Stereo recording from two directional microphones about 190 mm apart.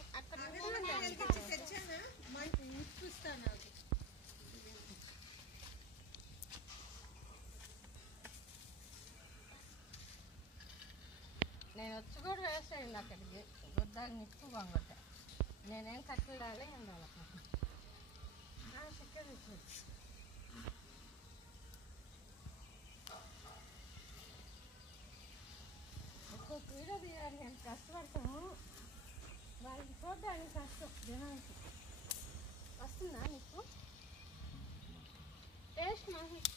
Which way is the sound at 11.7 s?
15° left (ahead or behind).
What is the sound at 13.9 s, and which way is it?
Speech, 15° left (ahead or behind).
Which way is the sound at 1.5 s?
65° left (ahead or behind).